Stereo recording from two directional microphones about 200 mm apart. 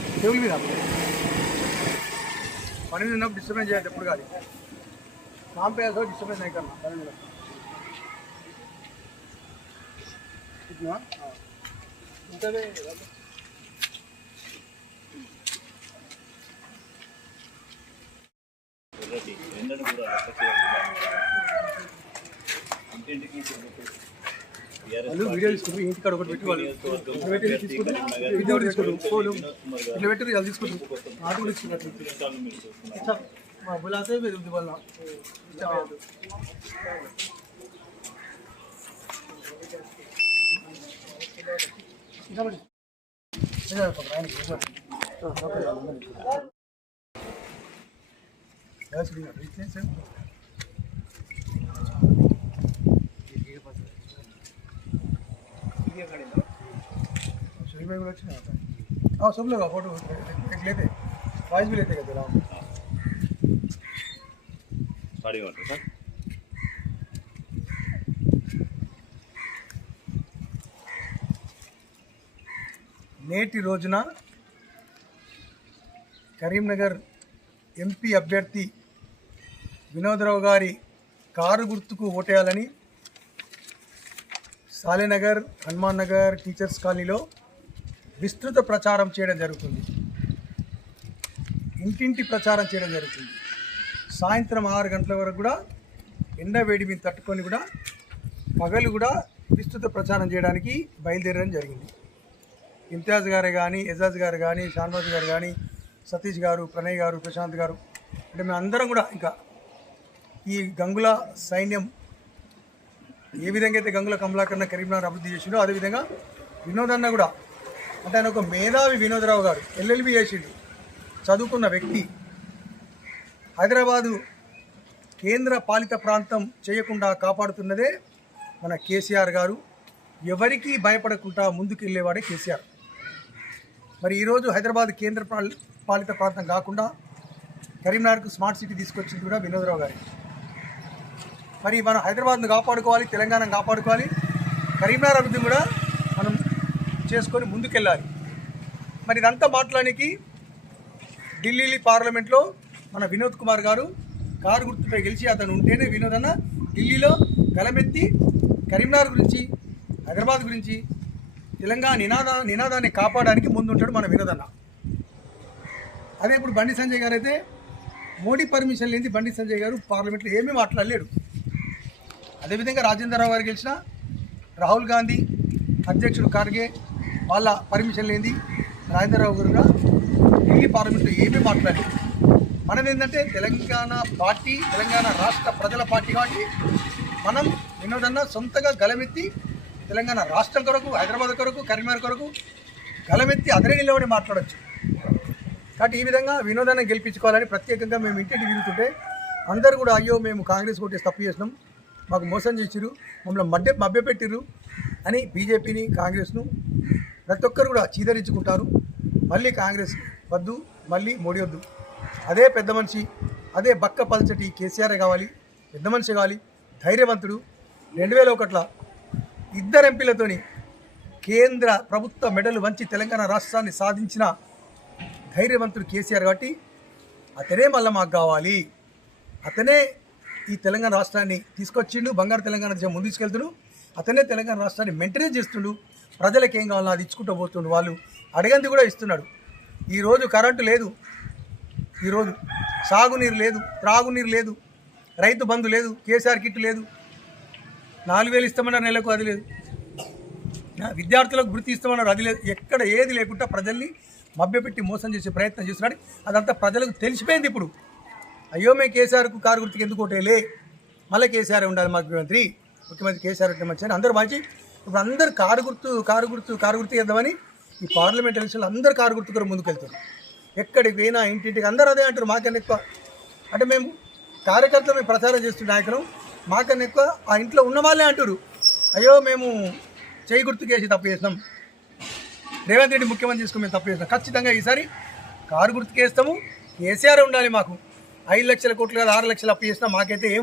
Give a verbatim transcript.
Table మీద పని మీద ఉన్నప్పుడు డిస్టర్బెన్స్ చేయాలి ఎప్పుడు కాదు काम पे ऐसा डिस्टर्बेंस नहीं करना पहले मिला कितना हाँ इंतज़ार रेडी एंडर पूरा इंटेंट की हेलो वीडियो इसको भी इंट करो बैठ वाले बैठ इसको वीडियो इसको फॉलो इलेवेटर जल्दी इसको आटो इसको अच्छा हाँ बुलाते हुए दूध बोलना हाँ सब लोग फोटो लेते वाइस भी लेते कहते राम साड़ी वाटर सर నేటి రోజున కరీంనగర్ ఎంపీ అభ్యర్థి వినోదరావు గారి కారు గుర్తుకు ఓటేయాలని సాలేనగర్ హనుమాన్ నగర్ టీచర్స్ కాలనీలో విస్తృత ప్రచారం చేయడం జరుగుతుంది. ఇంటింటి ప్రచారం చేయడం జరుగుతుంది. సాయంత్రం ఆరు గంటల వరకు కూడా ఎండ వేడి మీద తట్టుకొని కూడా పగలు కూడా విస్తృత ప్రచారం చేయడానికి బయలుదేరడం జరిగింది. ఇంతియాజ్ గారు కానీ ఎజాజ్ గారు కానీ షాన్వాజ్ గారు కానీ సతీష్ గారు ప్రణయ్ గారు ప్రశాంత్ గారు అంటే మేము అందరం కూడా ఇంకా ఈ గంగుల సైన్యం ఏ విధంగా అయితే గంగుల కమలాకరణ కరీంనగర్ అభివృద్ధి చేసిండో అదేవిధంగా వినోదన్న కూడా అంటే ఆయన ఒక మేధావి వినోదరావు గారు ఎల్ఎల్బి చేసిండు, చదువుకున్న వ్యక్తి. హైదరాబాదు కేంద్ర పాలిత ప్రాంతం చేయకుండా కాపాడుతున్నదే మన కేసీఆర్ గారు. ఎవరికీ భయపడకుండా ముందుకు వెళ్ళేవాడే కేసీఆర్. మరి ఈరోజు హైదరాబాద్ కేంద్ర పాలిత ప్రాంతం కాకుండా కరీంనగర్కు స్మార్ట్ సిటీ తీసుకొచ్చింది కూడా వినోదరావు గారి. మరి మనం హైదరాబాద్ను కాపాడుకోవాలి, తెలంగాణను కాపాడుకోవాలి, కరీంనగర్ అభివృద్ధి కూడా మనం చేసుకొని ముందుకెళ్ళాలి. మరి ఇదంతా మాట్లాడానికి ఢిల్లీ పార్లమెంట్లో మన వినోద్ కుమార్ గారు కారు గుర్తుపై గెలిచి అతను ఉంటేనే వినోద్ అన్న ఢిల్లీలో గలమెత్తి కరీంనగర్ గురించి హైదరాబాద్ గురించి తెలంగాణ నినాద నినాదాన్ని కాపాడడానికి ముందుంటాడు మన వినోద్ అన్న. అదే ఇప్పుడు బండి సంజయ్ గారు అయితే మోడీ పర్మిషన్ లేని బండి సంజయ్ గారు పార్లమెంట్లో ఏమీ మాట్లాడలేడు. అదేవిధంగా రాజేంద్రరావు గారు గెలిచిన రాహుల్ గాంధీ అధ్యక్షుడు ఖార్గే వాళ్ళ పర్మిషన్ లేని రాజేంద్రరావు గారు కూడా ఢిల్లీ పార్లమెంట్లో ఏమీ మాట్లాడలేదు. మనది ఏంటంటే తెలంగాణ పార్టీ, తెలంగాణ రాష్ట్ర ప్రజల పార్టీ కాబట్టి మనం వినోదన్న సొంతగా గలమెత్తి తెలంగాణ రాష్ట్రం కొరకు, హైదరాబాద్ కొరకు, కరీంనగర్ కొరకు గలమెత్తి అదరే నిలబడి మాట్లాడచ్చు. కాబట్టి ఈ విధంగా వినోదాన్ని గెలిపించుకోవాలని ప్రత్యేకంగా మేము ఇంటికి తిరుగుతుంటే అందరూ కూడా అయ్యో మేము కాంగ్రెస్ కొట్టేసి తప్పు చేసినాం, మాకు మోసం చేసిరు, మమ్మల్ని మధ్య మభ్యపెట్టిరు అని బీజేపీని కాంగ్రెస్ను ప్రతి ఒక్కరు కూడా చీదరించుకుంటారు. మళ్ళీ కాంగ్రెస్ వద్దు, మళ్ళీ మోడీ వద్దు, అదే పెద్ద మనిషి, అదే బక్క పల్చటి కేసీఆర్ కావాలి, పెద్ద మనిషి కావాలి, ధైర్యవంతుడు. రెండు వేల ఒకటిలో ఇద్దరు ఎంపీలతోని కేంద్ర ప్రభుత్వ మెడలు వంచి తెలంగాణ రాష్ట్రాన్ని సాధించిన ధైర్యవంతుడు కేసీఆర్ కాబట్టి అతనే మళ్ళీ మాకు కావాలి, అతనే ఈ తెలంగాణ రాష్ట్రాన్ని తీసుకొచ్చిండు, బంగారు తెలంగాణ దిశ ముందు తీసుకెళ్తుడు, అతనే తెలంగాణ రాష్ట్రాన్ని మెయింటైన్ చేస్తుండు, ప్రజలకు ఏం కావాలో అది ఇచ్చుకుంటూ పోతుండు, వాళ్ళు అడగంది కూడా ఇస్తున్నాడు. ఈరోజు కరెంటు లేదు, ఈరోజు సాగునీరు లేదు, త్రాగునీరు లేదు, రైతు బంధు లేదు, కేసీఆర్ కిట్ లేదు, నాలుగు వేలు ఇస్తామన్నారు నెలకు అది లేదు, విద్యార్థులకు వృత్తి ఇస్తామన్నారు అది లేదు. ఎక్కడ ఏది లేకుండా ప్రజల్ని మభ్యపెట్టి మోసం చేసే ప్రయత్నం చేస్తున్నాడు. అదంతా ప్రజలకు తెలిసిపోయింది. ఇప్పుడు అయ్యో మేము కేసీఆర్కు కారు గుర్తుకు ఎందుకు ఓటేలే, మళ్ళీ కేసీఆర్ ఉండాలి మాకు ముఖ్యమంత్రి, ముఖ్యమంత్రి కేసీఆర్ ఉంటే మంచి అని అందరూ మార్చి ఇప్పుడు అందరు కారు గుర్తు కారు గుర్తు కారు గుర్తు చేద్దామని ఈ పార్లమెంట్ ఎలక్షన్లు అందరు కారు గుర్తు కూడా ముందుకు వెళ్తారు. ఎక్కడికి పోయినా ఇంటింటికి అందరూ అదే అంటారు, మాకన్నా ఎక్కువ అంటే మేము కార్యకర్తలు మేము ప్రచారం చేస్తున్న నాయకులు మాకన్నా ఎక్కువ ఆ ఇంట్లో ఉన్న వాళ్ళే అంటారు అయ్యో మేము చేయి గుర్తుకేసి తప్పు చేసినాం, రేవంత్ రెడ్డి ముఖ్యమంత్రి చేసుకుని మేము తప్పు చేసినాం, ఖచ్చితంగా ఈసారి కారు గుర్తుకేస్తాము, కేసీఆర్ ఉండాలి మాకు, ఐదు లక్షల కోట్లు కాదు ఆరు లక్షలు అప్పు చేసినా మాకైతే ఏం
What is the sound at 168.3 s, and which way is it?
Speech, 60° right (ahead or behind).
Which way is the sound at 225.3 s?
10° right (ahead or behind).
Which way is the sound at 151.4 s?
Centre (ahead or behind).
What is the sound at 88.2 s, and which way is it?
Speech, 5° left (ahead or behind).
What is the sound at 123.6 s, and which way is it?
A man's voice, 5° right (ahead or behind).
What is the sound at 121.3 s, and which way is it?
A man's voice, 10° right (ahead or behind).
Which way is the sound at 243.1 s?
5° right (ahead or behind).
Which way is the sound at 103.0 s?
10° left (ahead or behind).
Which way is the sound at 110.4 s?
Centre (ahead or behind).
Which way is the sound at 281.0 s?
20° right (ahead or behind).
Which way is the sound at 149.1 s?
5° left (ahead or behind).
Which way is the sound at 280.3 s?
10° right (ahead or behind).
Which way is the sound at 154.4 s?
40° left (ahead or behind).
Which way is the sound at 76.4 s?
10° left (ahead or behind).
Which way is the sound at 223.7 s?
Centre (ahead or behind).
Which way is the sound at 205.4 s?
10° right (ahead or behind).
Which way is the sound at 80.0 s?
Centre (ahead or behind).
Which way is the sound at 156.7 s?
40° left (ahead or behind).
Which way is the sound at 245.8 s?
5° right (ahead or behind).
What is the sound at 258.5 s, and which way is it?
A man's voice, 5° right (ahead or behind).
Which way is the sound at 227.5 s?
15° right (ahead or behind).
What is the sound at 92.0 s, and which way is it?
Speech, 15° left (ahead or behind).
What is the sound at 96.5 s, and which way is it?
A man's voice, 5° left (ahead or behind).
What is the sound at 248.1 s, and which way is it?
A man's voice, 5° left (ahead or behind).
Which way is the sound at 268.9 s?
20° right (ahead or behind).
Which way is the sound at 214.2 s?
15° right (ahead or behind).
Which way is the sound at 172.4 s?
Centre (ahead or behind).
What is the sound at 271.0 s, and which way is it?
A man's voice, 15° right (ahead or behind).